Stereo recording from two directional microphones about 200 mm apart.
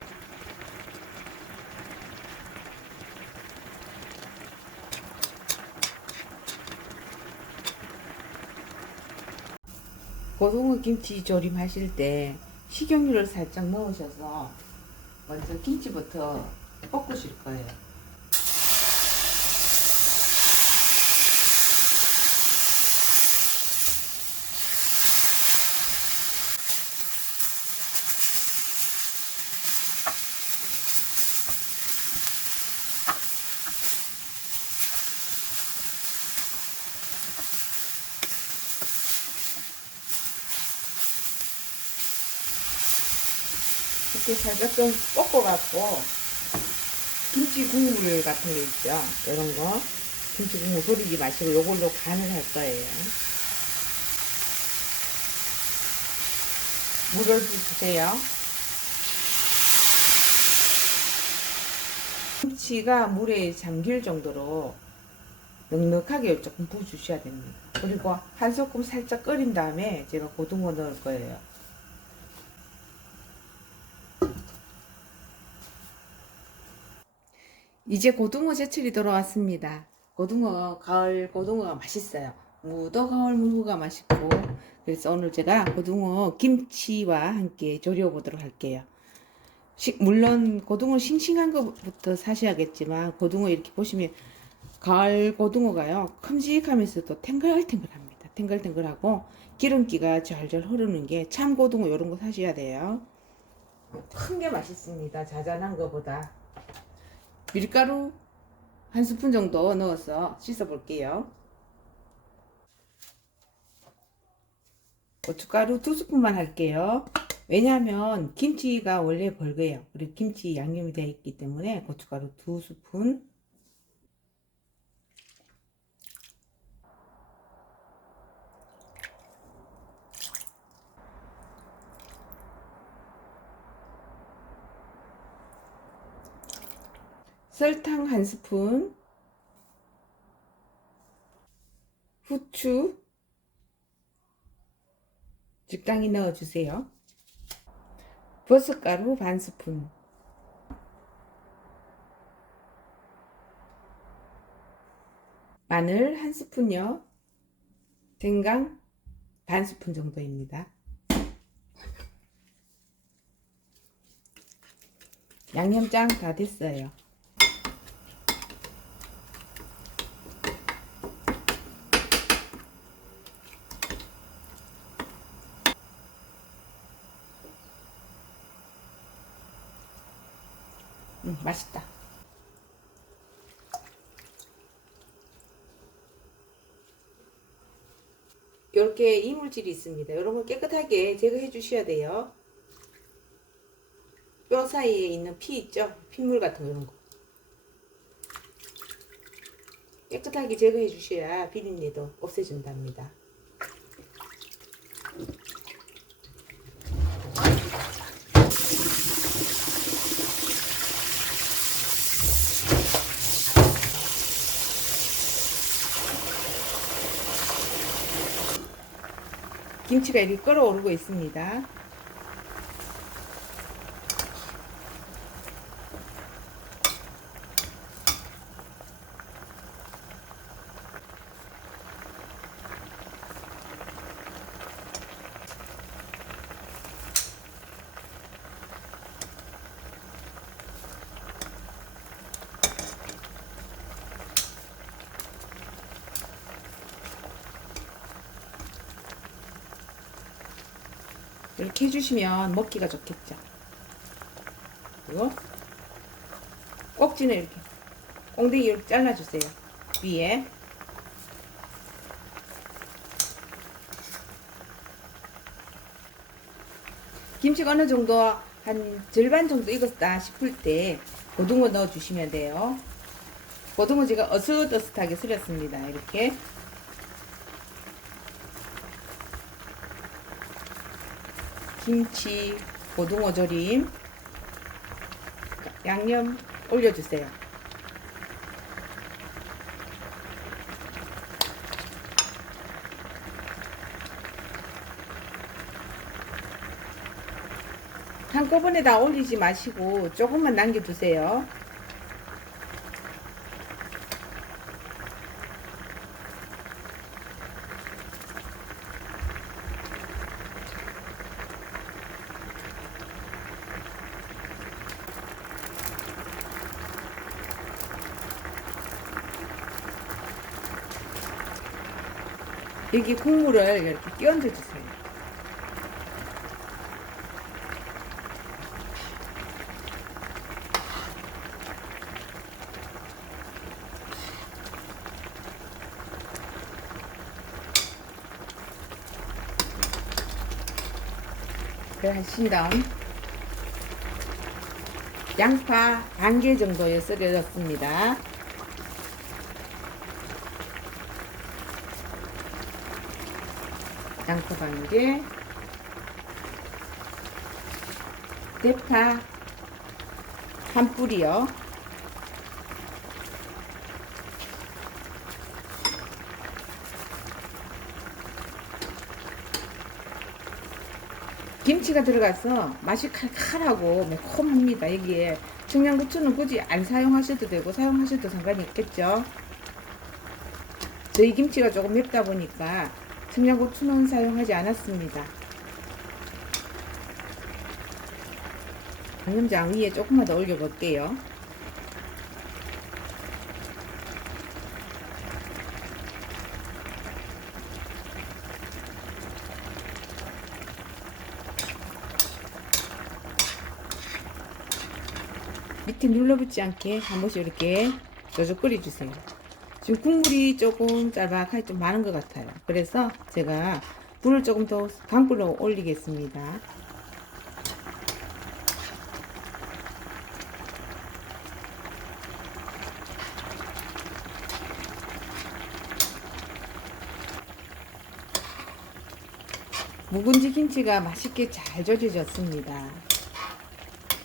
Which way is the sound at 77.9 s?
45° right (ahead or behind).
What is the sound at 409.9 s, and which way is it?
Speech, 40° left (ahead or behind).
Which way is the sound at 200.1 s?
45° right (ahead or behind).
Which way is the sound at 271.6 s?
40° left (ahead or behind).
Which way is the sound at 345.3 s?
45° left (ahead or behind).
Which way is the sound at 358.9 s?
45° left (ahead or behind).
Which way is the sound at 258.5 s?
40° left (ahead or behind).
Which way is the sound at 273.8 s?
40° left (ahead or behind).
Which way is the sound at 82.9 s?
55° right (ahead or behind).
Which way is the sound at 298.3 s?
40° left (ahead or behind).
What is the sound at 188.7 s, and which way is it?
Speech, 45° right (ahead or behind).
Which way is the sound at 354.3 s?
45° left (ahead or behind).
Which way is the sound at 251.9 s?
40° left (ahead or behind).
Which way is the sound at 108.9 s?
55° right (ahead or behind).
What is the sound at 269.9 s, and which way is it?
Speech, 45° left (ahead or behind).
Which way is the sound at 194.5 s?
45° right (ahead or behind).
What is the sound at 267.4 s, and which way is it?
Speech, 45° left (ahead or behind).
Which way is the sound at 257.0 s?
40° left (ahead or behind).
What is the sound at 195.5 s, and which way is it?
Speech, 45° right (ahead or behind).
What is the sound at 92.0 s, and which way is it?
A woman's voice, 50° right (ahead or behind).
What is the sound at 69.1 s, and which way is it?
A woman's voice, 30° left (ahead or behind).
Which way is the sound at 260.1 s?
40° left (ahead or behind).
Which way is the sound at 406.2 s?
35° left (ahead or behind).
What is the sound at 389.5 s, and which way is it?
Speech, 40° left (ahead or behind).